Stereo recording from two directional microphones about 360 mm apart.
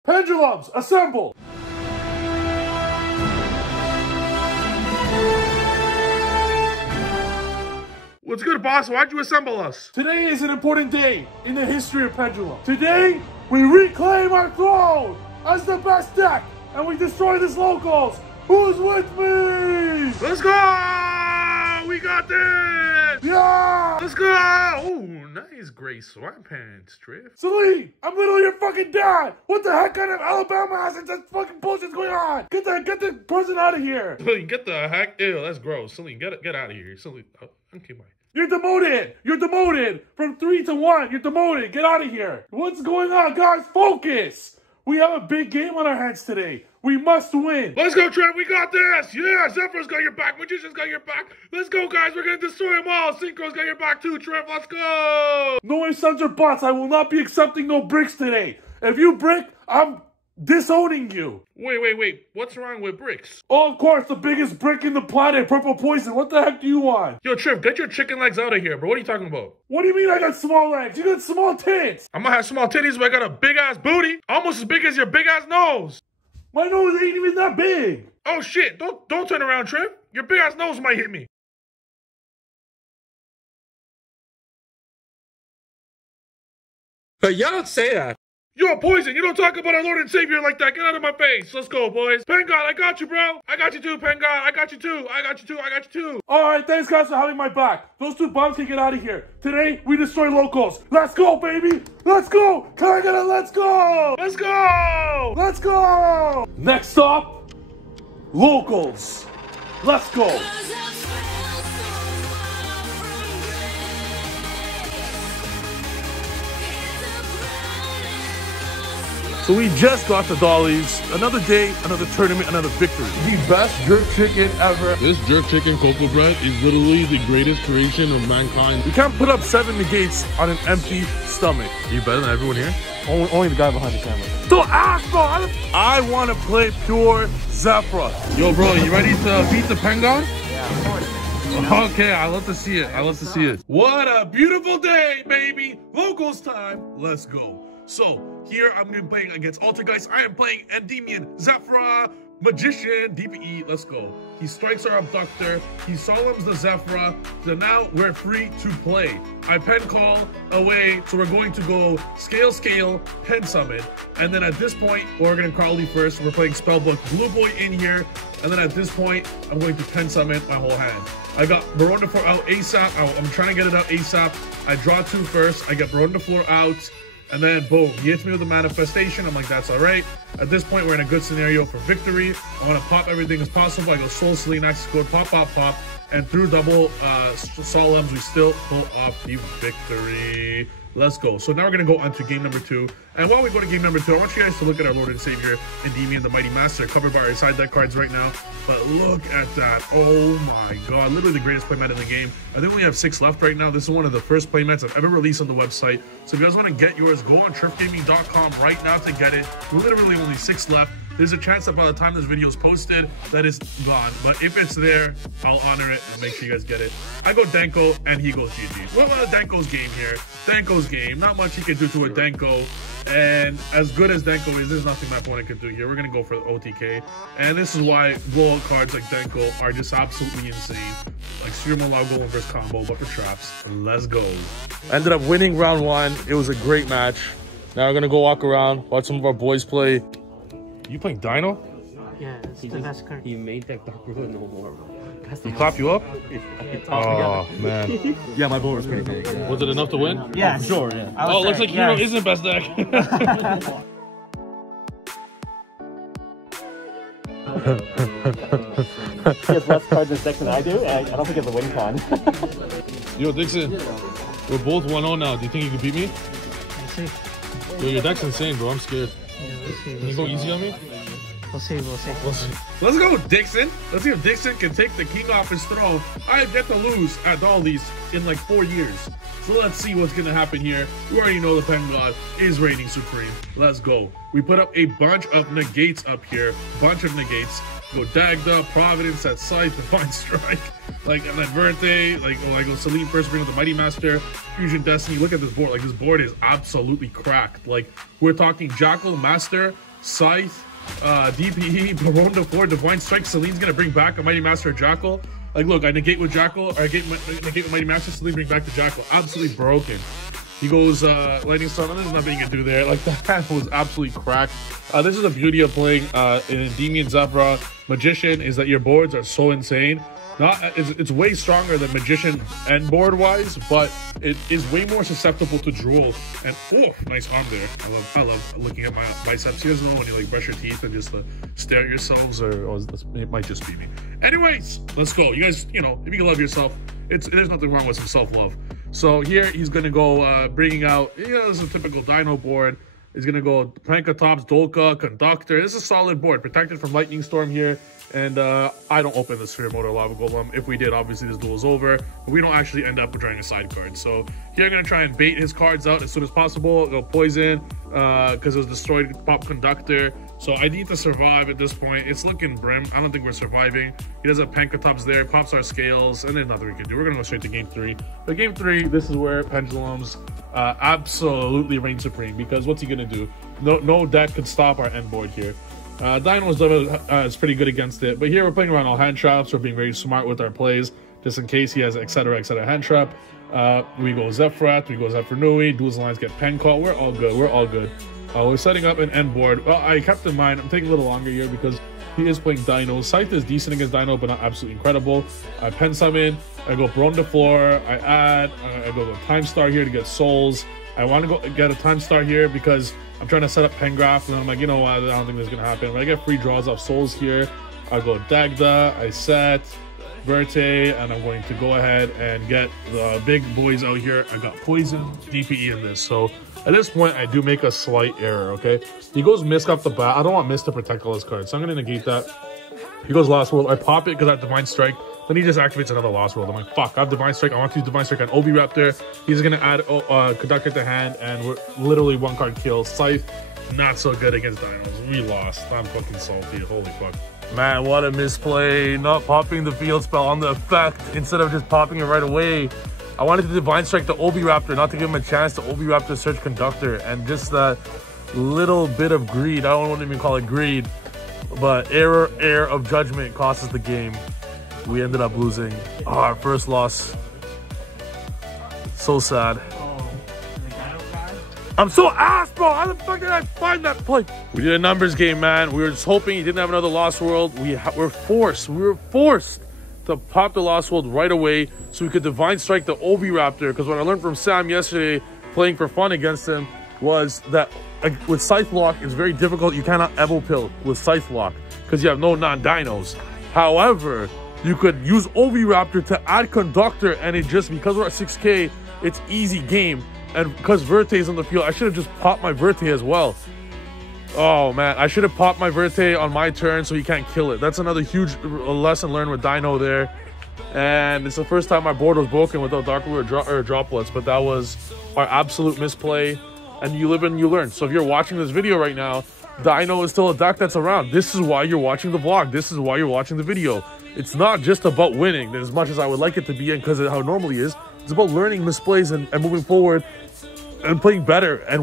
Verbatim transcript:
Pendulums, assemble! What's good, boss? Why'd you assemble us? Today is an important day in the history of Pendulum. Today, we reclaim our throne as the best deck, and we destroy this locals. Who's with me? Let's go! We got this! Yeah! Let's go! Oh, nice gray sweatpants, Drift. Celine, I'm literally your fucking dad! What the heck kind of Alabama accent? That fucking bullshit's going on! Get the get the person out of here! Celine, get the heck! Ew, that's gross. Celine, get it, get out of here. Celine, oh, okay, bye. You're demoted! You're demoted! From three to one, you're demoted! Get out of here! What's going on, guys? Focus! We have a big game on our hands today. We must win. Let's go, Trent. We got this. Yeah, Zephyr's got your back. Magician's got your back. Let's go, guys. We're going to destroy them all. Synchro's got your back too, Trent. Let's go. No, my sons are bots. I will not be accepting no bricks today. If you brick, I'm disowning you. Wait, wait, wait. What's wrong with bricks? Oh, of course. The biggest brick in the planet. Purple poison. What the heck do you want? Yo, Trip, get your chicken legs out of here, bro. What are you talking about? What do you mean I got small legs? You got small tits. I might have small titties, but I got a big-ass booty. Almost as big as your big-ass nose. My nose ain't even that big. Oh, shit. Don't, don't turn around, Trip. Your big-ass nose might hit me. But y'all don't say that. Yo, Poison, you don't talk about our Lord and Savior like that. Get out of my face. Let's go, boys. Pengon, I got you, bro. I got you too, Pengon. I got you too. I got you too. I got you too. All right, thanks, guys, for having my back. Those two bombs can get out of here. Today, we destroy locals. Let's go, baby. Let's go. Can I get a let's go? Let's go. Let's go. Next stop, locals. Let's go. So we just got the dollies. Another day, another tournament, another victory. The best jerk chicken ever. This jerk chicken cocoa bread is literally the greatest creation of mankind. We can't put up seven negates on an empty stomach. Are you better than everyone here? Only, only the guy behind the camera. So ass, bro. I, I want to play pure Zephyr. Yo, bro, you ready to beat the Pengon? Yeah, of course. Okay, I love to see it. I love to see it. What a beautiful day, baby. Locals time. Let's go. So, here I'm going to be playing against Altergeist. I am playing Endymion, Zephyr, Magician, D P E. Let's go. He strikes our Abductor. He solemns the Zephyr. So now we're free to play. I pen call away. So we're going to go scale, scale, pen summon. And then at this point, we're going to Carly first. We're playing Spellbook Blue Boy in here. And then at this point, I'm going to pen summon my whole hand. I got Baronne de Fleur out ASAP. I'm trying to get it out ASAP. I draw two first. I get Baronne de Fleur out. And then, boom, he hits me with a manifestation. I'm like, that's all right. At this point, we're in a good scenario for victory. I want to pop everything as possible. I go Soul Celine, Access Code, pop, pop, pop. And through double uh, Solemns, we still pull off the victory. Let's go. So now we're going to go on to game number two. And while we go to game number two, I want you guys to look at our Lord and Savior, Endymion, the Mighty Master, covered by our side deck cards right now. But look at that. Oh my god. Literally the greatest playmat in the game. I think we only have six left right now. This is one of the first playmats I've ever released on the website. So if you guys want to get yours, go on Trift Gaming dot com right now to get it. Literally only six left. There's a chance that by the time this video is posted, that is gone. But if it's there, I'll honor it and make sure you guys get it. I go Denko, and he goes G G. Well, uh, Denko's game here. Denko's game. Not much he can do to a Denko. And as good as Denko is, there's nothing my opponent can do here. We're going to go for the O T K. And this is why blowout cards like Denko are just absolutely insane. Like Suryamalao going versus combo, but for traps. Let's go. I ended up winning round one. It was a great match. Now we're going to go walk around, watch some of our boys play. You playing Dino? Yeah, it's he the just, best card. He made that Dark Ruler no more, bro. He clapped you up? Oh, man. Yeah, my board was pretty big. Yeah. Was it enough to win? Yeah, oh, sure, yeah. Oh, it looks like Hero yeah. isn't best deck. He has less cards in his deck than I do, and I don't think he has a win con. Yo, Dixon, we're both one oh now. Do you think you can beat me? Yo, your deck's insane, bro. I'm scared. Yeah, let's see, let's Can you go easy on me? We'll see, we'll see. We'll see. Let's go with Dixon. Let's see if Dixon can take the king off his throne. I have yet to lose at Daldi's in like four years. So let's see what's going to happen here. We already know the Penguin God is reigning supreme. Let's go. We put up a bunch of negates up here. Bunch of negates. Go Dagda, Providence, at Scythe, Divine Strike. Like, and then Verte, like, oh, I go Celine first, bring up the Mighty Master, Fusion Destiny. Look at this board. Like, this board is absolutely cracked. Like, we're talking Jackal, Master, Scythe, uh, D P E, Baron de four, Divine Strike. Celine's going to bring back a Mighty Master Jackal. Like, look, I negate with Jackal, or I negate, negate with Mighty Master, Celine bring back the Jackal. Absolutely broken. He goes uh, Lightning Storm, and there's nothing you can do there. Like, that hand was absolutely cracked. Uh, this is the beauty of playing uh, in Endymion Zevra Magician, is that your boards are so insane. Not it's, it's way stronger than Magician end board wise, but it is way more susceptible to drool. And oh, nice arm there. I love I love looking at my biceps. You guys know when you like brush your teeth and just uh, stare at yourselves, or, or it might just be me. Anyways, let's go. You guys, you know, if you can love yourself, it's there's nothing wrong with some self-love. So here he's gonna go uh, bringing out, you know, this is a typical Dino board. He's gonna go Pankatops, Dolka, Conductor. This is a solid board, protected from Lightning Storm here. And uh, I don't open the Sphere Motor Lava Golem. If we did, obviously this duel is over. But we don't actually end up drawing a side card. So here I'm gonna try and bait his cards out as soon as possible. Go Poison, because uh, it was destroyed. Pop Conductor. So I need to survive at this point. It's looking grim. I don't think we're surviving. He does have Pankatops there, pops our scales, and there's nothing we can do. We're gonna go straight to game three. But game three, this is where Pendulums uh, absolutely reign supreme, because what's he gonna do? No, no deck could stop our end board here. Uh, Dino's uh, is pretty good against it, but here we're playing around all hand traps. We're being very smart with our plays, just in case he has et cetera, et cetera hand trap. Uh, we go Zephyrat, we go Zephyrnui, Duel's Lines get pen call. We're all good. We're all good. Uh, we're setting up an end board. Well, I kept in mind, I'm taking a little longer here because he is playing Dino. Scythe is decent against Dino, but not absolutely incredible. I pen summon, I go Baron de Floor, I add, uh, I go to Time Star here to get souls. I want to go get a Time Star here because I'm trying to set up Pengraph, and I'm like, you know what, I don't think this is going to happen. But I get free draws off souls here. I go Dagda, I set Verte, and I'm going to go ahead and get the big boys out here. I got Poison, D P E in this. So at this point, I do make a slight error, okay? He goes Misk off the bat. I don't want Misk to protect all his cards, so I'm going to negate that. He goes Lost World. I pop it because I have Divine Strike. Then he just activates another Lost World. I'm like, fuck, I have Divine Strike. I want to use Divine Strike on Oviraptor. He's going to add uh, Conductor to hand, and we're literally one card kill. Scythe, not so good against Dinos. We lost. I'm fucking salty. Holy fuck. Man, what a misplay. Not popping the field spell on the effect instead of just popping it right away. I wanted to Divine Strike the Oviraptor, not to give him a chance to Oviraptor search Conductor. And just that little bit of greed, I don't want to even call it greed, but error, error of judgment cost us the game. We ended up losing. Oh, our first loss. So sad. Oh, I'm so ass, bro. How the fuck did I find that play? We did a numbers game, man. We were just hoping he didn't have another Lost World. We were forced. We were forced to pop the Lost World right away so we could Divine Strike the Oviraptor. Because what I learned from Sam yesterday, playing for fun against him, was that uh, with Scythe Lock, it's very difficult. You cannot Evo Pill with Scythe Lock because you have no non-dinos. However, you could use Oviraptor to add Conductor, and it just, because we're at six K, it's easy game. And because Verte is on the field, I should have just popped my Verte as well. Oh, man. I should have popped my Verte on my turn so he can't kill it. That's another huge lesson learned with Dino there. And it's the first time my board was broken without Dark Lord or, or Droplets, but that was our absolute misplay. And you live and you learn. So if you're watching this video right now, Dino is still a deck that's around. This is why you're watching the vlog. This is why you're watching the video. It's not just about winning as much as I would like it to be, and because of how it normally is. It's about learning misplays and, and moving forward and playing better and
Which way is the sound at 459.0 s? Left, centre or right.
Centre.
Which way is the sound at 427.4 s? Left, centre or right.
Centre.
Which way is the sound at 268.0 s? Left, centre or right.
Centre.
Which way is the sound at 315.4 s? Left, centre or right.
Centre.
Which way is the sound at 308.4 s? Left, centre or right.
Right.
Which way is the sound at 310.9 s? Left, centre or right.
Right.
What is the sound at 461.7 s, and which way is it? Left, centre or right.
Speech, centre.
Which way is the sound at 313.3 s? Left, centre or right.
Centre.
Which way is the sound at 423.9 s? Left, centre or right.
Centre.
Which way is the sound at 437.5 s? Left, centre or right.
Centre.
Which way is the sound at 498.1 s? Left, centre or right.
Centre.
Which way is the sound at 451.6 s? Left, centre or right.
Centre.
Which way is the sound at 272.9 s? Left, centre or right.
Right.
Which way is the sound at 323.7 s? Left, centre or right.
Centre.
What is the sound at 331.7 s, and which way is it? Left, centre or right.
Speech, right.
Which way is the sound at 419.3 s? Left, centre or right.
Centre.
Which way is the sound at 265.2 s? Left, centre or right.
Centre.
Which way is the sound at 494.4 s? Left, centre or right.
Centre.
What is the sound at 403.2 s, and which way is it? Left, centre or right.
Speech, right.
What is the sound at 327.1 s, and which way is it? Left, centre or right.
Speech, right.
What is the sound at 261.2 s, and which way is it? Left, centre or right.
Speech, centre.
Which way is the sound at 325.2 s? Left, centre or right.
Right.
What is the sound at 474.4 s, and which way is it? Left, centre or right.
Speech, centre.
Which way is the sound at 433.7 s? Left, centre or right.
Right.